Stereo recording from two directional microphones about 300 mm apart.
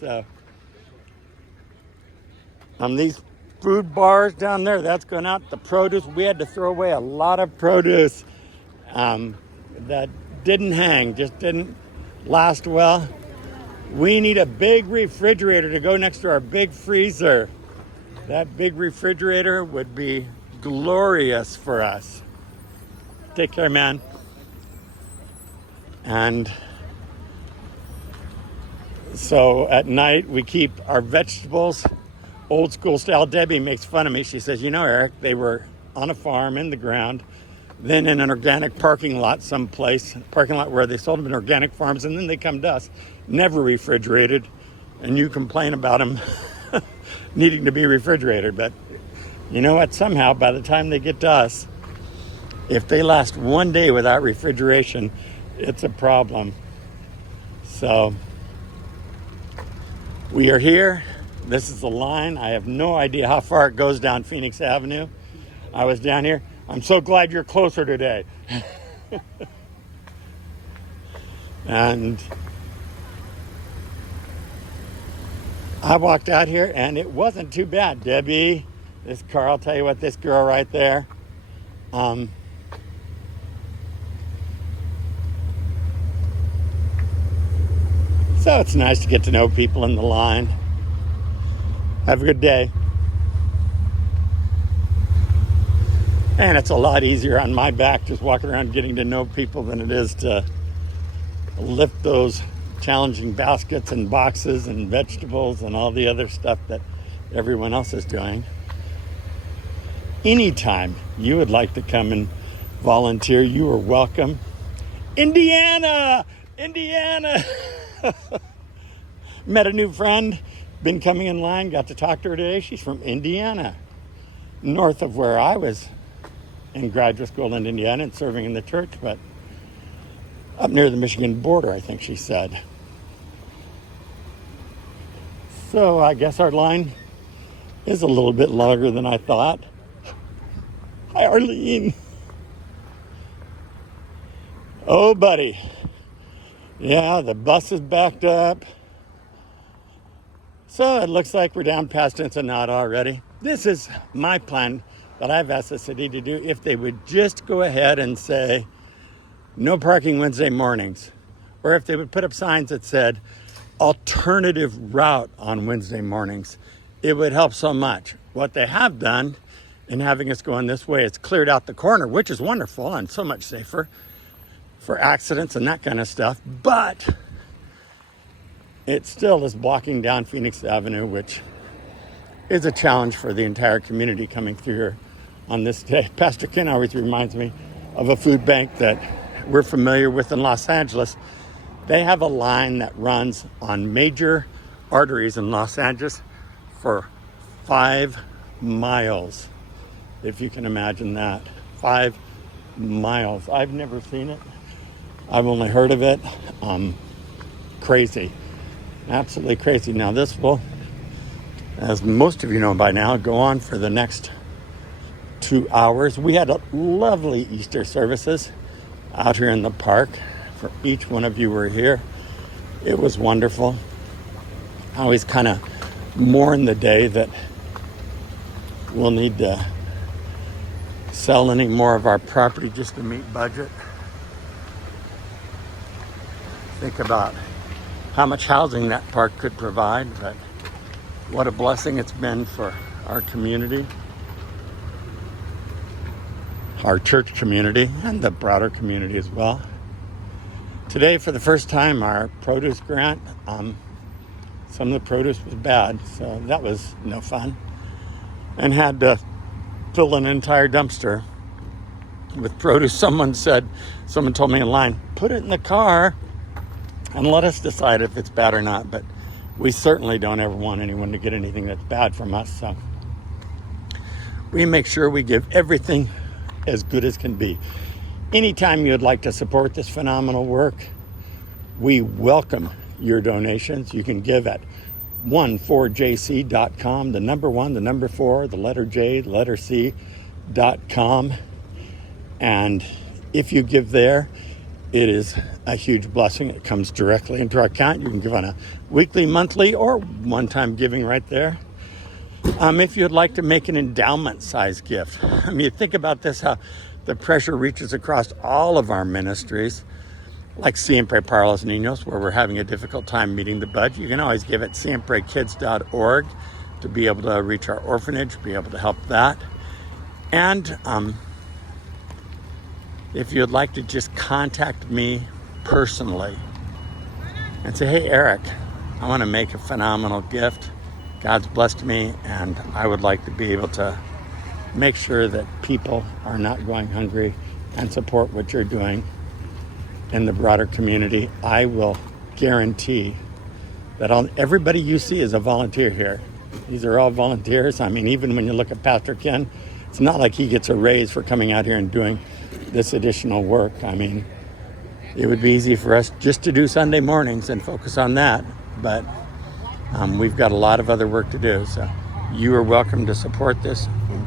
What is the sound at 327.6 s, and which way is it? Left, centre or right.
Speech, centre.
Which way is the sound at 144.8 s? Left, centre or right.
Right.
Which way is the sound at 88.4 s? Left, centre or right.
Right.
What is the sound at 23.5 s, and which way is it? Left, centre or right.
Speech, right.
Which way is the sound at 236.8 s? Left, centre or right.
Centre.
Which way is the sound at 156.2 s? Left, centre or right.
Right.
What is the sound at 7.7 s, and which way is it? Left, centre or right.
Speech, right.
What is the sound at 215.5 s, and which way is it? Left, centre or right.
Speech, right.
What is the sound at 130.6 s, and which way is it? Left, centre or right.
Speech, right.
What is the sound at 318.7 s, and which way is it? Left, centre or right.
Speech, centre.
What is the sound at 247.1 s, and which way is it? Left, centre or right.
Speech, right.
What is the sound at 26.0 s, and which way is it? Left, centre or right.
Speech, centre.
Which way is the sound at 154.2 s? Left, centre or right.
Right.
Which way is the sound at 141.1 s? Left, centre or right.
Right.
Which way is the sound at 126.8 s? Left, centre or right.
Right.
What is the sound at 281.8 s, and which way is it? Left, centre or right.
Speech, right.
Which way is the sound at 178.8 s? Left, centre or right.
Right.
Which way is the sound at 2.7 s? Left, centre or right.
Right.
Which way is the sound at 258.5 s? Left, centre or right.
Right.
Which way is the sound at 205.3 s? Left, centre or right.
Right.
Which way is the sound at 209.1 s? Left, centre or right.
Right.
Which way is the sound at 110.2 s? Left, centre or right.
Right.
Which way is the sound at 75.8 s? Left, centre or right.
Right.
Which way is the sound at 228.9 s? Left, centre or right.
Right.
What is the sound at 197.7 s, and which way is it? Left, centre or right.
A man's voice, centre.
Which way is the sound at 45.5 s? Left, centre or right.
Centre.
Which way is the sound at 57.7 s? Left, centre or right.
Right.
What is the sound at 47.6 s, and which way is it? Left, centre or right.
Speech, centre.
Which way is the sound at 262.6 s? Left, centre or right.
Centre.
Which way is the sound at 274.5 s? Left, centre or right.
Centre.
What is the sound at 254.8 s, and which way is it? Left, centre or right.
Speech, right.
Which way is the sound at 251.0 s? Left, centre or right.
Right.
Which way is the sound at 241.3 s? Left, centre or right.
Centre.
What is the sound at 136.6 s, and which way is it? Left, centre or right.
Speech, right.